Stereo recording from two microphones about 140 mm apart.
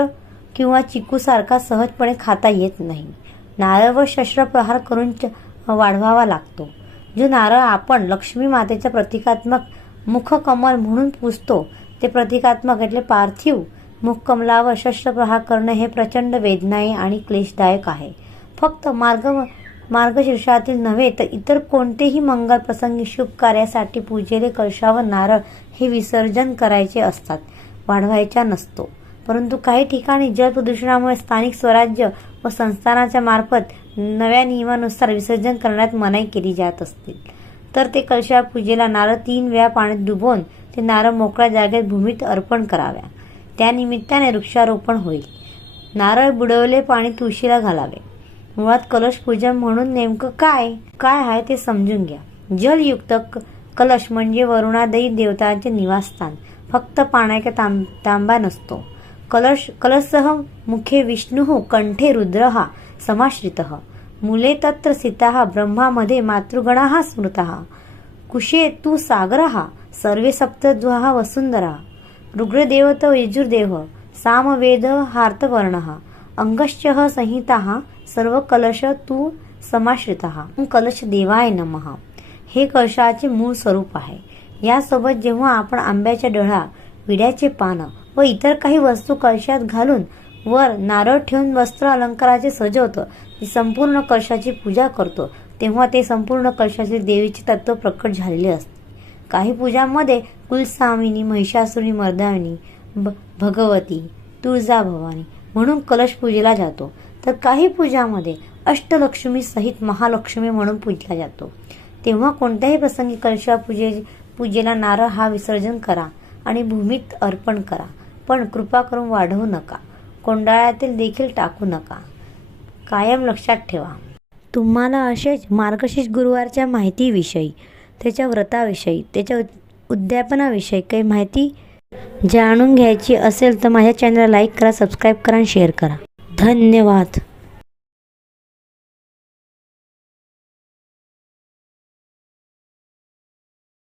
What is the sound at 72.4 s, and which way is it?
A woman's voice, 20° left (ahead or behind).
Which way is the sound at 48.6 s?
15° left (ahead or behind).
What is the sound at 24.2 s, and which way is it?
A woman's voice, 15° left (ahead or behind).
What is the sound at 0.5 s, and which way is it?
A woman's voice, 20° left (ahead or behind).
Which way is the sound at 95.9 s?
15° left (ahead or behind).